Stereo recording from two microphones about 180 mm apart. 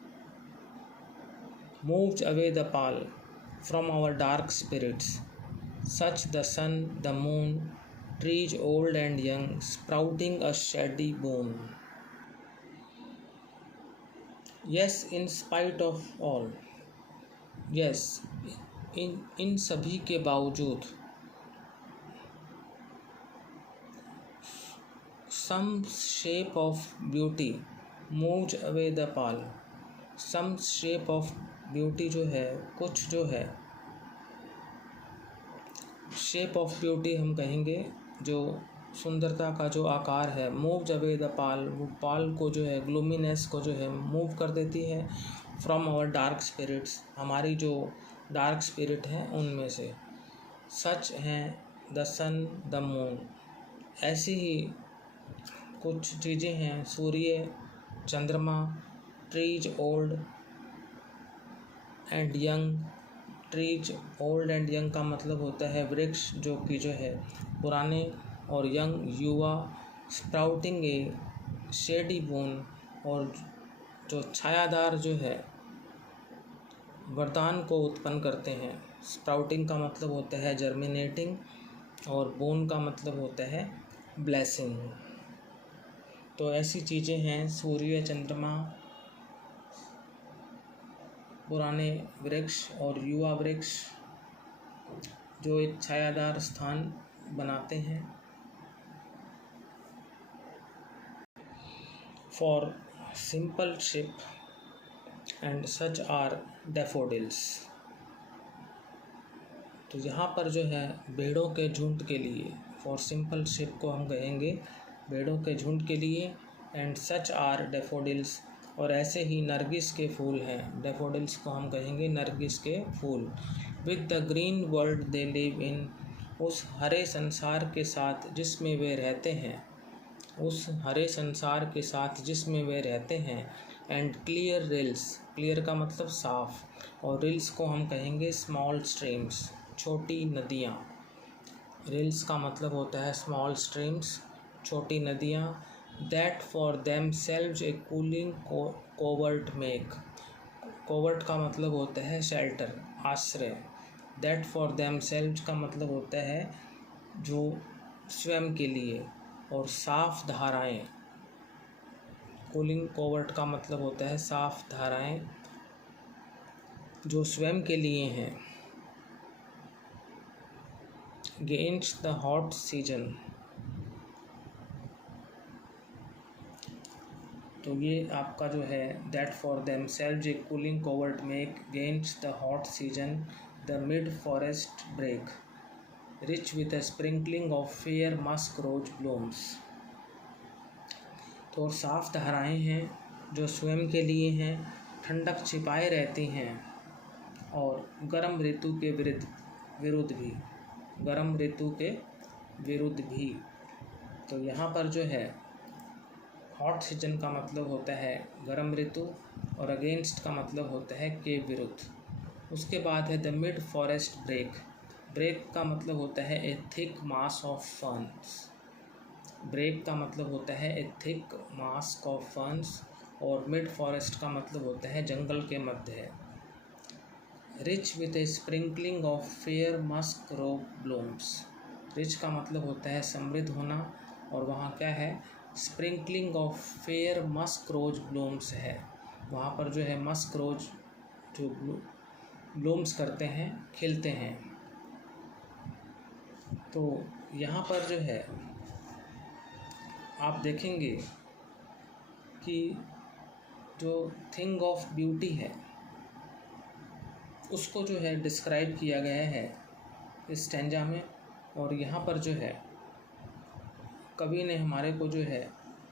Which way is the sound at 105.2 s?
30° left (ahead or behind).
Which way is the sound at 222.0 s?
55° left (ahead or behind).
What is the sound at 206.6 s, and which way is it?
Speech, 50° left (ahead or behind).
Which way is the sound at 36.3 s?
35° left (ahead or behind).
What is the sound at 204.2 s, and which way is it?
Speech, 50° left (ahead or behind).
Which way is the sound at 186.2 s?
50° left (ahead or behind).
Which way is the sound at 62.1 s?
30° left (ahead or behind).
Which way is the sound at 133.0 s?
35° left (ahead or behind).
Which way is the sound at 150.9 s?
35° left (ahead or behind).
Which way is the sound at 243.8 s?
45° left (ahead or behind).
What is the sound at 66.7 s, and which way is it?
Speech, 40° left (ahead or behind).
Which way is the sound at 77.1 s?
35° left (ahead or behind).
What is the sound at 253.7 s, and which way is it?
Speech, 50° left (ahead or behind).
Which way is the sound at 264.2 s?
50° left (ahead or behind).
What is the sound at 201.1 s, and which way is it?
Speech, 50° left (ahead or behind).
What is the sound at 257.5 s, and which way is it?
Speech, 50° left (ahead or behind).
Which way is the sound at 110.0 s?
40° left (ahead or behind).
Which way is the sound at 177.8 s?
50° left (ahead or behind).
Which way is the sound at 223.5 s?
50° left (ahead or behind).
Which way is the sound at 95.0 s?
50° left (ahead or behind).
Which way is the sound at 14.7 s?
35° left (ahead or behind).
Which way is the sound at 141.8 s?
30° left (ahead or behind).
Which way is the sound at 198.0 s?
50° left (ahead or behind).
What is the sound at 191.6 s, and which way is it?
Speech, 50° left (ahead or behind).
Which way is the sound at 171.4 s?
35° left (ahead or behind).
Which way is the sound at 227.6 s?
50° left (ahead or behind).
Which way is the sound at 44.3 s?
30° left (ahead or behind).